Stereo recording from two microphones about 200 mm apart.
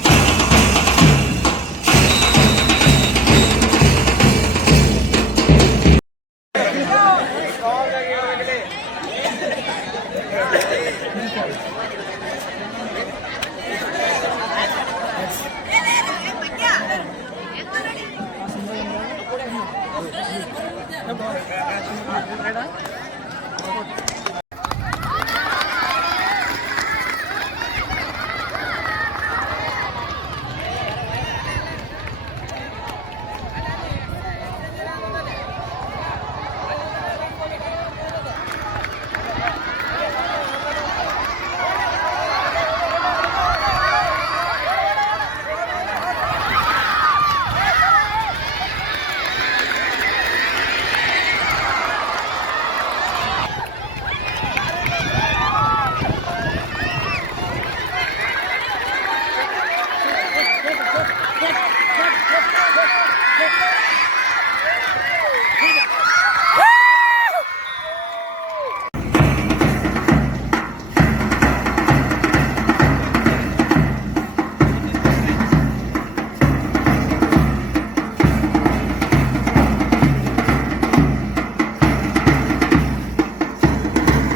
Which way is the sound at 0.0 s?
30° left (ahead or behind).